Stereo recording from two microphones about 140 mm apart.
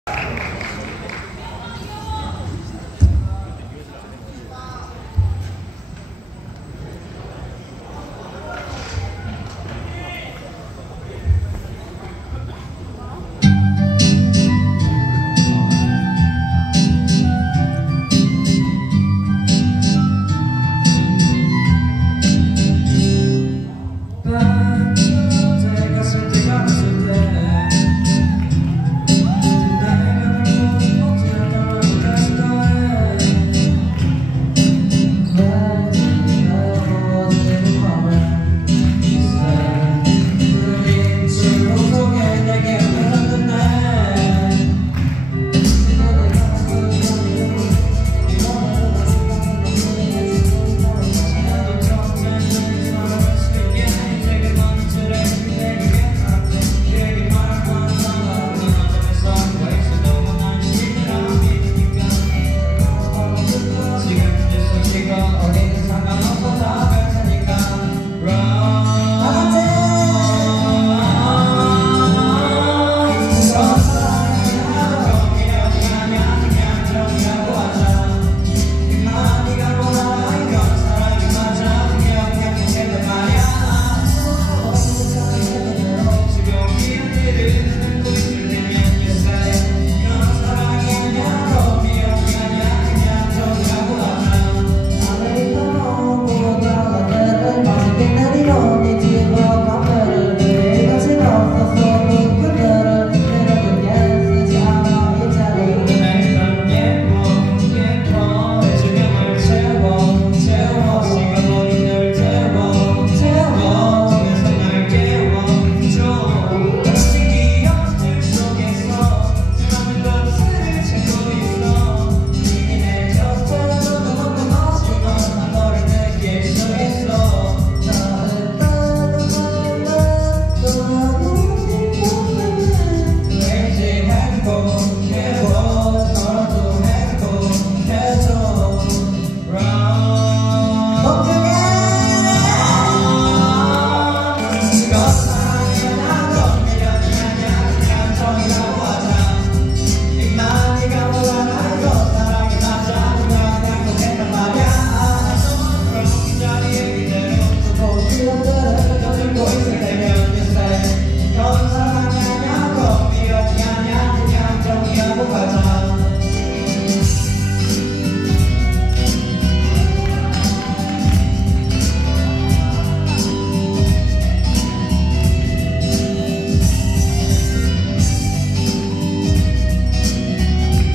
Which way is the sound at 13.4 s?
30° right (ahead or behind).